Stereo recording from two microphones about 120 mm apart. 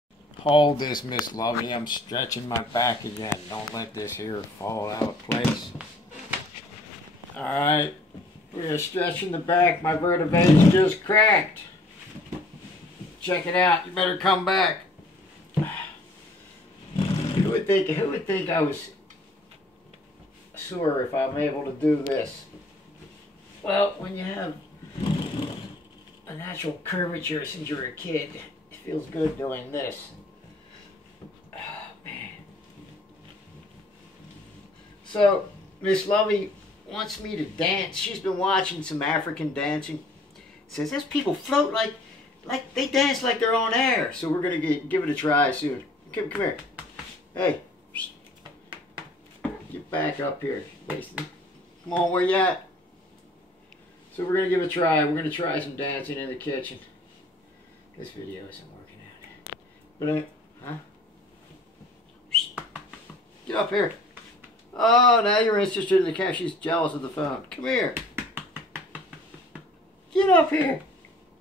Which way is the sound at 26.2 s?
20° left (ahead or behind).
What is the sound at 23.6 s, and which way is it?
Speech, 15° left (ahead or behind).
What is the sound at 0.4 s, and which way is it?
Speech, 40° left (ahead or behind).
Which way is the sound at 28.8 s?
20° left (ahead or behind).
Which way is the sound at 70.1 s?
10° left (ahead or behind).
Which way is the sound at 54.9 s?
15° left (ahead or behind).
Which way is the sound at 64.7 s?
5° left (ahead or behind).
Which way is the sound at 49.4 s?
15° left (ahead or behind).